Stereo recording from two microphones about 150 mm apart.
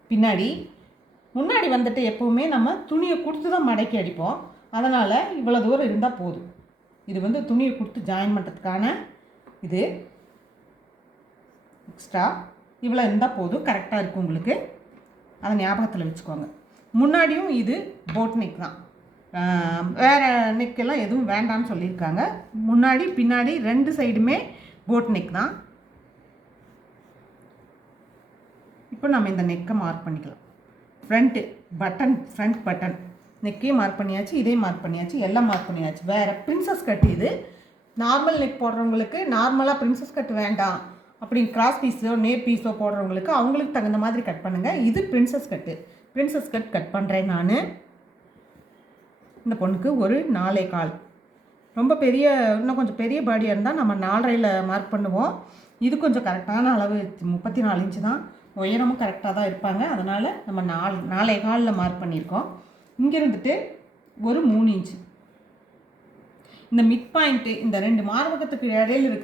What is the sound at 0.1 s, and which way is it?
A woman's voice, 25° left (ahead or behind).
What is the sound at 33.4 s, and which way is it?
A woman's voice, 15° left (ahead or behind).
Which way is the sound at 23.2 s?
5° right (ahead or behind).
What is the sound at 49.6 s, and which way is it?
Speech, 10° left (ahead or behind).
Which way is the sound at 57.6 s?
35° left (ahead or behind).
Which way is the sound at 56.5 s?
20° left (ahead or behind).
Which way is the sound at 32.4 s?
Centre (ahead or behind).